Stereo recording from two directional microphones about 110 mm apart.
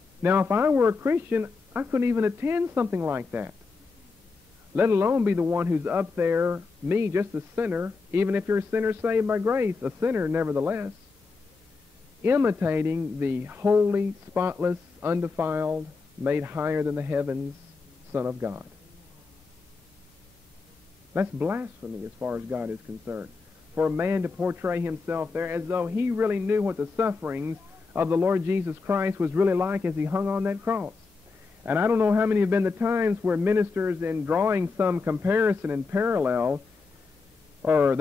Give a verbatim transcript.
Now, if I were a Christian, I couldn't even attend something like that, let alone be the one who's up there, me, just a sinner, even if you're a sinner saved by grace, a sinner nevertheless, imitating the holy, spotless, undefiled, made higher than the heavens Son of God. That's blasphemy as far as God is concerned. For a man to portray himself there as though he really knew what the sufferings of the Lord Jesus Christ was really like as he hung on that cross. And I don't know how many have been the times where ministers, in drawing some comparison and parallel, or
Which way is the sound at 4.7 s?
20° right (ahead or behind).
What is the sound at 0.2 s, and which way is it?
A man's voice, 20° right (ahead or behind).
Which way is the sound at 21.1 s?
20° right (ahead or behind).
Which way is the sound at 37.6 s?
15° right (ahead or behind).